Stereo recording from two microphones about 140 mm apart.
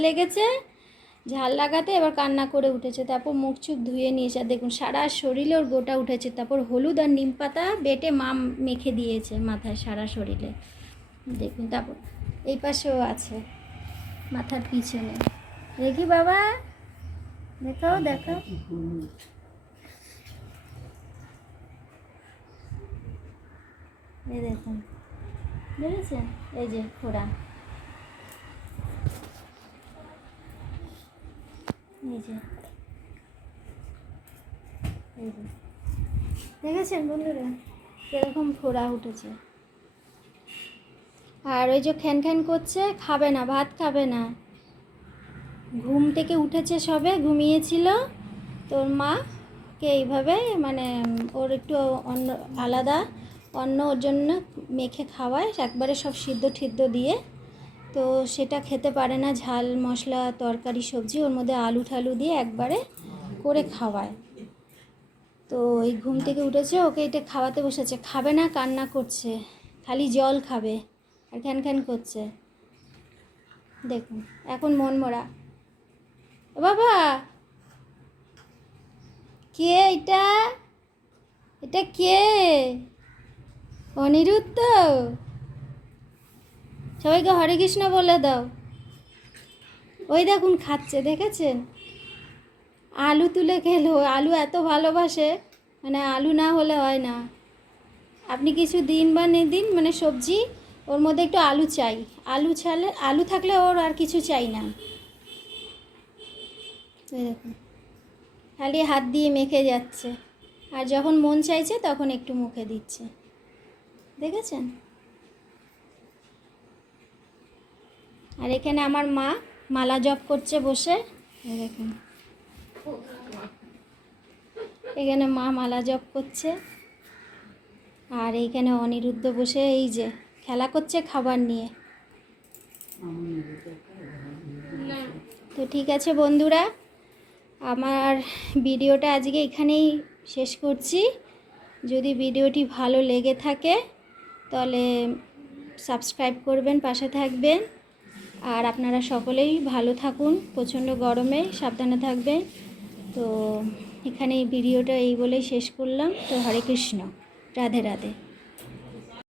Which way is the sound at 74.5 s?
5° right (ahead or behind).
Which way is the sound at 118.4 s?
5° left (ahead or behind).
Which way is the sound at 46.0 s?
5° right (ahead or behind).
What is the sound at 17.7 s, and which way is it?
A woman's voice, 15° right (ahead or behind).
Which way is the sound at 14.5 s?
25° right (ahead or behind).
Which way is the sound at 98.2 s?
5° right (ahead or behind).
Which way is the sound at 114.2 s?
Centre (ahead or behind).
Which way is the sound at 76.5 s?
Centre (ahead or behind).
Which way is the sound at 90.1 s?
Centre (ahead or behind).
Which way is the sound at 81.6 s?
Centre (ahead or behind).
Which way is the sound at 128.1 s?
Centre (ahead or behind).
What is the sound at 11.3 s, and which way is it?
A woman's voice, 5° left (ahead or behind).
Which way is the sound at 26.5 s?
30° left (ahead or behind).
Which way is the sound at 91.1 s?
Centre (ahead or behind).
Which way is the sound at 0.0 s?
5° left (ahead or behind).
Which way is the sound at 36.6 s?
20° right (ahead or behind).